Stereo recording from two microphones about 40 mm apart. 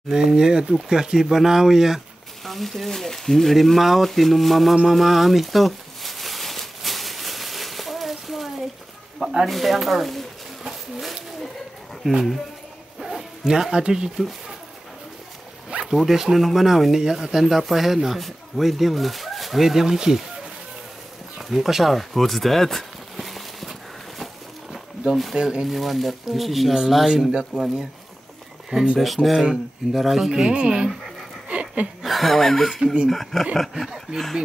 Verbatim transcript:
Nenye atu kaki banawi ya. Limau tinu mama mama ami to. Alin tayo ang car? Hmm. Ya atu itu. Two days na nung banawi ni atanda pa hen na. Wait diam na. Wait diam hiki. Yung kasar. What's that? Don't tell anyone that this is a line. That one, yeah. From the snare in the rice field. Oh, I'm just kidding.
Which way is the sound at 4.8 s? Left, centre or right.
Centre.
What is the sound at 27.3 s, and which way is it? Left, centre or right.
Speech, right.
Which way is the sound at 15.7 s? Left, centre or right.
Right.